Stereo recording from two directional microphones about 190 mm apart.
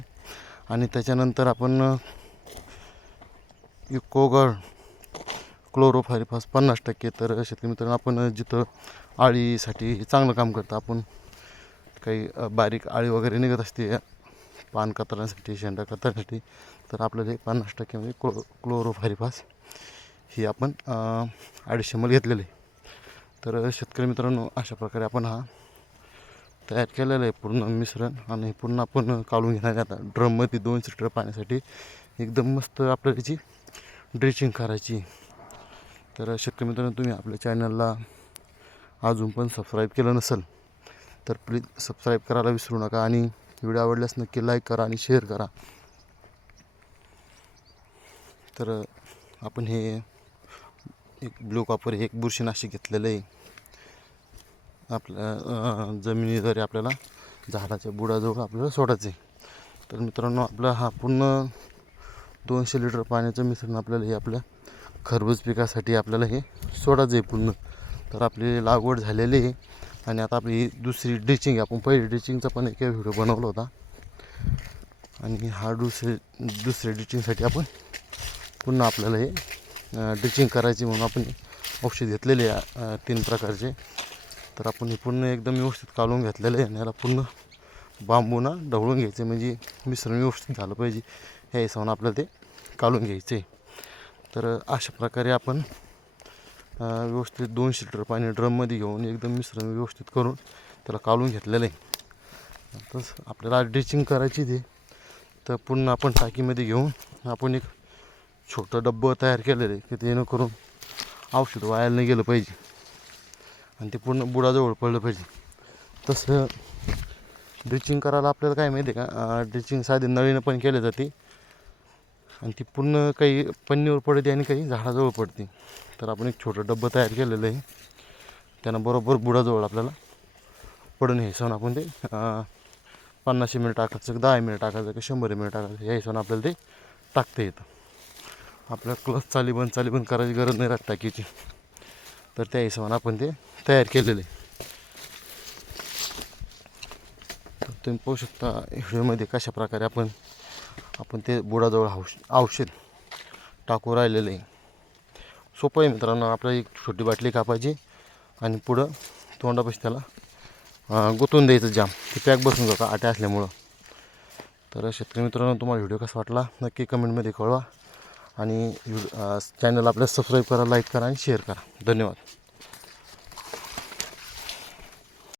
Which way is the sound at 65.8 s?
20° right (ahead or behind).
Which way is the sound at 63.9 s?
20° right (ahead or behind).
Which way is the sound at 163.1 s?
10° right (ahead or behind).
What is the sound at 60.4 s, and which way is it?
Speech, 10° right (ahead or behind).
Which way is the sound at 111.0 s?
10° left (ahead or behind).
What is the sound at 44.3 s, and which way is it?
Speech, 15° right (ahead or behind).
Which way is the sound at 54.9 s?
Centre (ahead or behind).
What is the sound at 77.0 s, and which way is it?
Speech, 20° right (ahead or behind).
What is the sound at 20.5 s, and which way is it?
Speech, centre (ahead or behind).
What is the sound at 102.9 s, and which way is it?
Speech, 5° right (ahead or behind).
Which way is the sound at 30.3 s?
15° right (ahead or behind).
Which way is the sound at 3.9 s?
Centre (ahead or behind).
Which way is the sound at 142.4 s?
Centre (ahead or behind).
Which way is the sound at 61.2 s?
15° right (ahead or behind).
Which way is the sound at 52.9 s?
15° right (ahead or behind).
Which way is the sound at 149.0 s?
10° right (ahead or behind).